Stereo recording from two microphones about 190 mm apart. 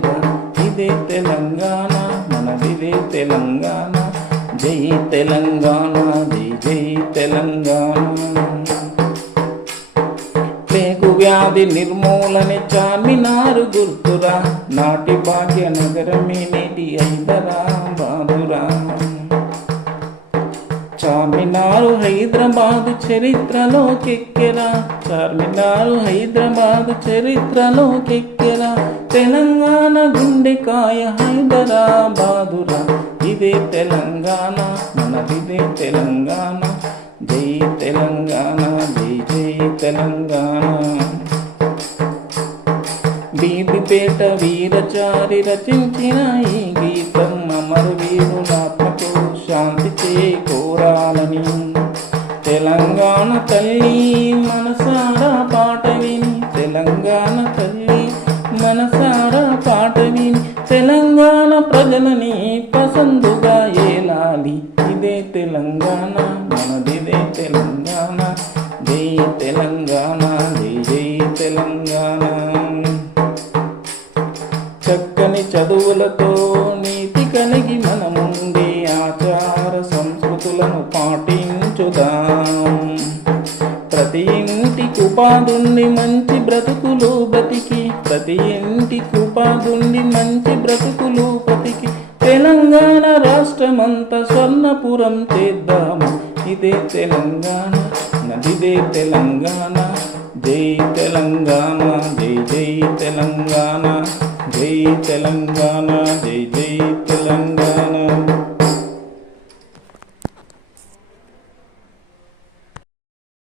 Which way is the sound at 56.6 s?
40° right (ahead or behind).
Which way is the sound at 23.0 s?
45° right (ahead or behind).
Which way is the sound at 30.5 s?
40° right (ahead or behind).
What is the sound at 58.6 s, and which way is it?
Music, 40° right (ahead or behind).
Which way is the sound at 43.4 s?
45° right (ahead or behind).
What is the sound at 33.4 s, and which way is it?
Music, 40° right (ahead or behind).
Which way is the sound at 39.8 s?
40° right (ahead or behind).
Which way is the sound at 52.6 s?
40° right (ahead or behind).